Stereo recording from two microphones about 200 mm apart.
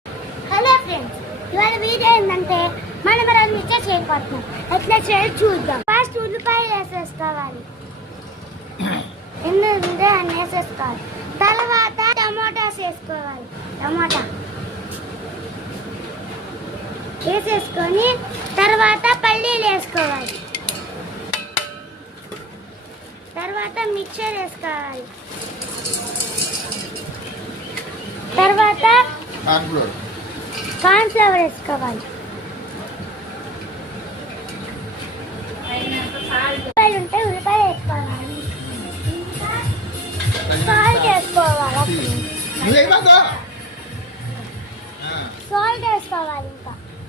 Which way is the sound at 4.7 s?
10° left (ahead or behind).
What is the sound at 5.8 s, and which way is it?
A child's voice, 10° right (ahead or behind).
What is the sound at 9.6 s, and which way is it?
A child's voice, 15° right (ahead or behind).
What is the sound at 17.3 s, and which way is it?
A child's voice, 10° right (ahead or behind).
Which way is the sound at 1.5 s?
15° left (ahead or behind).